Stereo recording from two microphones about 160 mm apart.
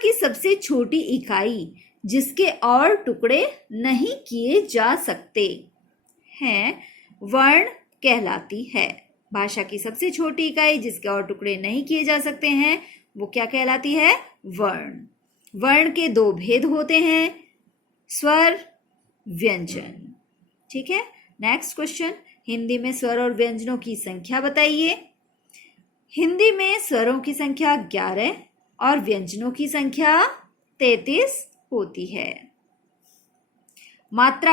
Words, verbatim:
की सबसे छोटी इकाई जिसके और टुकड़े नहीं किए जा सकते हैं वर्ण कहलाती है। भाषा की सबसे छोटी इकाई जिसके और टुकड़े नहीं किए जा सकते हैं वो क्या कहलाती है? वर्ण। वर्ण के दो भेद होते हैं, स्वर, व्यंजन। ठीक है, नेक्स्ट क्वेश्चन, हिंदी में स्वर और व्यंजनों की संख्या बताइए। हिंदी में स्वरों की संख्या ग्यारह और व्यंजनों की संख्या तैंतीस होती है। मात्रा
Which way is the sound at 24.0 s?
30° left (ahead or behind).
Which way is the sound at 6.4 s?
30° left (ahead or behind).